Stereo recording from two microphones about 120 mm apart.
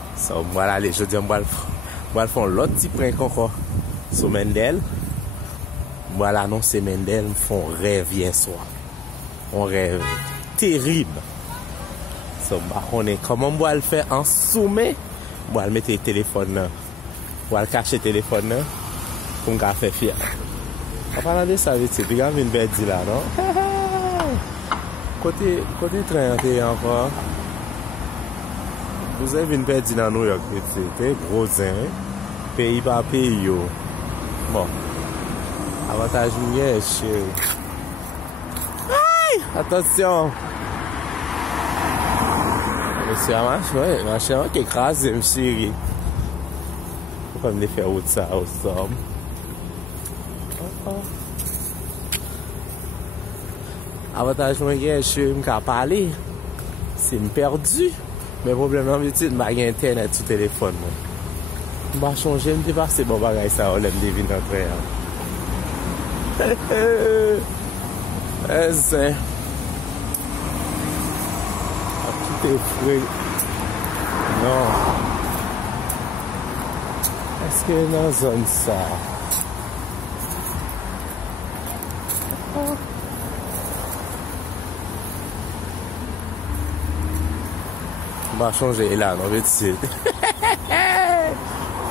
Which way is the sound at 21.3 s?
50° left (ahead or behind).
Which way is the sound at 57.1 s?
25° left (ahead or behind).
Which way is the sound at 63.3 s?
25° left (ahead or behind).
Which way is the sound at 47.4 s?
35° left (ahead or behind).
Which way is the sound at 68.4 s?
20° left (ahead or behind).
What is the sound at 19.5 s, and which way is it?
Speech, 55° left (ahead or behind).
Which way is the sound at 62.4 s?
30° left (ahead or behind).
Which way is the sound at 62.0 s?
45° left (ahead or behind).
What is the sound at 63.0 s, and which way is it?
Speech, 40° left (ahead or behind).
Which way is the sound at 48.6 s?
10° left (ahead or behind).